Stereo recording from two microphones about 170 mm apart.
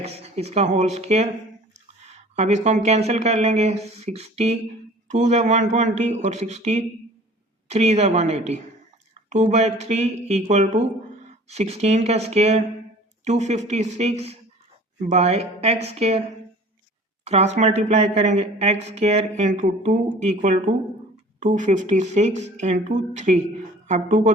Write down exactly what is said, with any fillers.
इसका whole square. अब इसको हम कैंसिल कर लेंगे, सिक्सटी टू ज़ा वन ट्वेंटी और सिक्सटी थ्री ज़ा one eighty, two by three equal to sixteen का square to fifty six by x square, cross multiply करेंगे x square into two equal to to fifty six into three. अब to को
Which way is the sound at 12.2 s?
40° right (ahead or behind).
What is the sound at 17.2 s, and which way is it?
Speech, 40° right (ahead or behind).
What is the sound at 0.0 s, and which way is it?
A man's voice, 35° right (ahead or behind).